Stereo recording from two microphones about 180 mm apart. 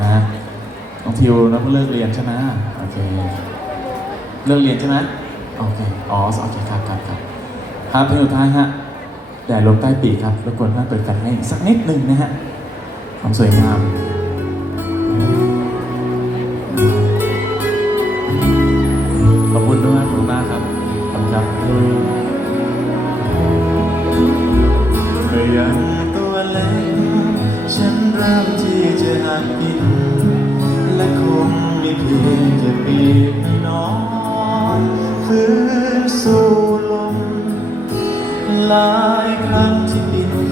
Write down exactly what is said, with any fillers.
นะน้องทิวแล้วเพิ่งเลิกเรียนใช่ไหมโอเคเลิกเรียนใช่ไหมโอเคอ๋อโอเคครับครับครับครับเพลงสุดท้ายฮะแดดลมใต้ปีกครับรบกวนท่านเปิดแฟลชให้สักนิดหนึ่งนะฮะความสวยงามขอบคุณด้วยขอบคุณมากครับขอบคุณครับเมื่อยังตัวเล็กฉันเริ่มที่จะหัดกินและคงมีเพียงแค่ปีกน้อยฝืนสู้ลมหลายครั้งที่บิน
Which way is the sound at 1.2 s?
15° right (ahead or behind).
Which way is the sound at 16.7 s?
10° right (ahead or behind).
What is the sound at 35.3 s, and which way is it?
Music, 15° right (ahead or behind).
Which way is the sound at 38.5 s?
10° right (ahead or behind).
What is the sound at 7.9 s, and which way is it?
A man's voice, 15° right (ahead or behind).